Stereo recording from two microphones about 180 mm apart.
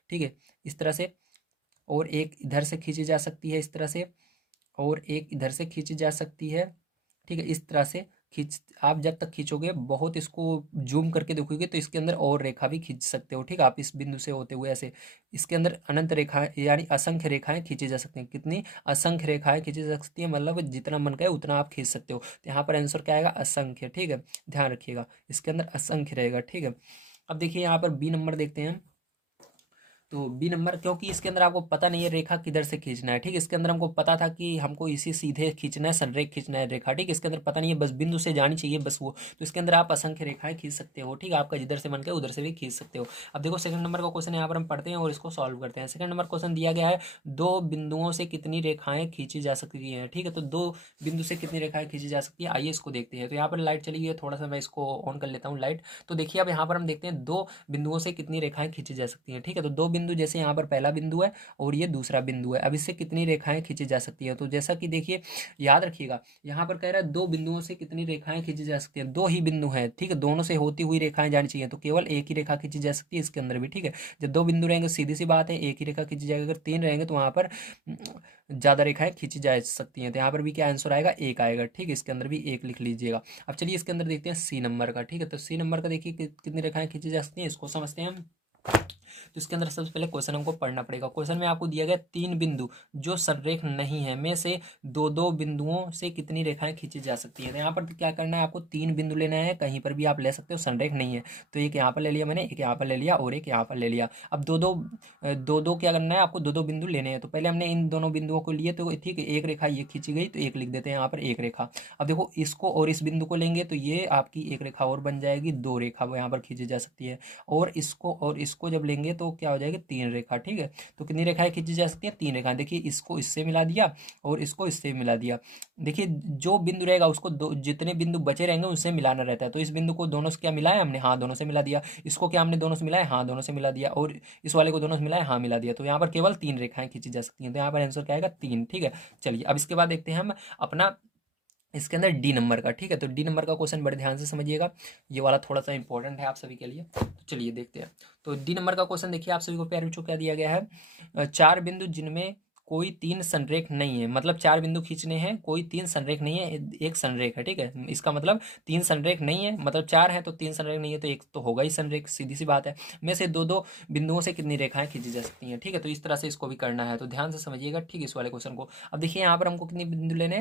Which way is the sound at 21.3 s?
50° right (ahead or behind).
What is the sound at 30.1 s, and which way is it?
Speech, 55° right (ahead or behind).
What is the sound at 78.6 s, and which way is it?
Speech, 50° right (ahead or behind).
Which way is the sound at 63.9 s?
50° right (ahead or behind).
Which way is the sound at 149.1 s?
30° right (ahead or behind).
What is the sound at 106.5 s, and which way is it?
Speech, 45° right (ahead or behind).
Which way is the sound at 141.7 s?
45° right (ahead or behind).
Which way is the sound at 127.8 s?
40° right (ahead or behind).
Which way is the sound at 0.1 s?
55° right (ahead or behind).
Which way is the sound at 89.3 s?
35° right (ahead or behind).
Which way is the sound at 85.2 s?
55° right (ahead or behind).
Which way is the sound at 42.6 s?
35° right (ahead or behind).